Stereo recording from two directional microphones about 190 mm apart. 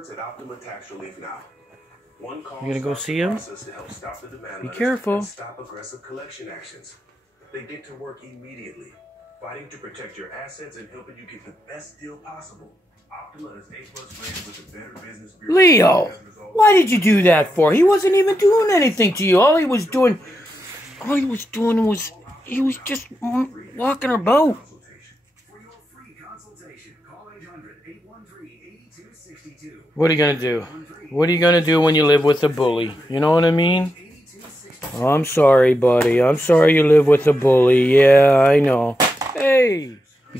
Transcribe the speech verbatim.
At Optima Tax Relief now. One call. You gonna go see him? To help stop the demand. Be careful. Stop aggressive collection actions. They get to work immediately, fighting to protect your assets and helping you get the best deal possible. Optima is A plus rated with the Better Business Bureau. Leo, why did you do that for? He wasn't even doing anything to you. All he was doing, all he was doing was, he was just walking our boat. What are you gonna do? What are you gonna do when you live with a bully? You know what I mean? Oh, I'm sorry, buddy. I'm sorry you live with a bully. Yeah, I know. Hey!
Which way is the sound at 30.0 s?
20° left (ahead or behind).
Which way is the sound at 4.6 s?
10° left (ahead or behind).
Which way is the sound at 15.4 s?
15° left (ahead or behind).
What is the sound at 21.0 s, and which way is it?
Speech, 10° left (ahead or behind).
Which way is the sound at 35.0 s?
15° left (ahead or behind).